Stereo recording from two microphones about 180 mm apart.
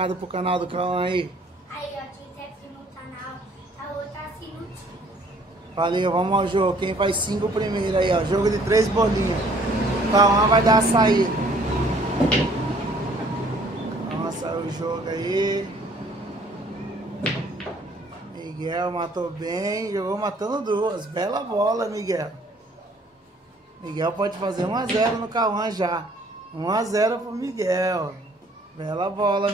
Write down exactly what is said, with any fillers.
Obrigado pro canal do Cauã aí. Aí, ó, quem quer aqui no canal, tá outra assim no time. Valeu, vamos ao jogo. Quem faz cinco primeiro aí, ó. Jogo de três bolinhas. Cauã vai dar a saída. Nossa, o jogo aí. Miguel matou bem, jogou matando duas. Bela bola, Miguel. Miguel pode fazer um a zero no Cauã já. um a zero pro Miguel. Bela bola.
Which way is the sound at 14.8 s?
25° right (ahead or behind).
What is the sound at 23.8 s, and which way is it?
Speech, 25° right (ahead or behind).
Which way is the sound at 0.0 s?
30° right (ahead or behind).